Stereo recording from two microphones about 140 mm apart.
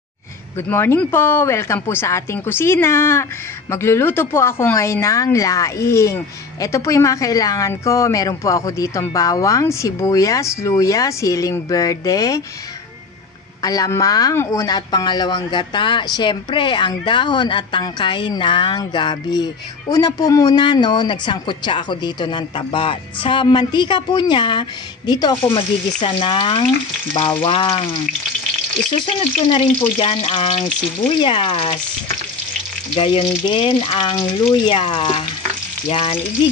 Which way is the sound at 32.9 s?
40° left (ahead or behind).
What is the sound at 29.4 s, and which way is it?
Speech, 40° left (ahead or behind).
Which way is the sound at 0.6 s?
15° left (ahead or behind).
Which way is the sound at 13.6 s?
25° left (ahead or behind).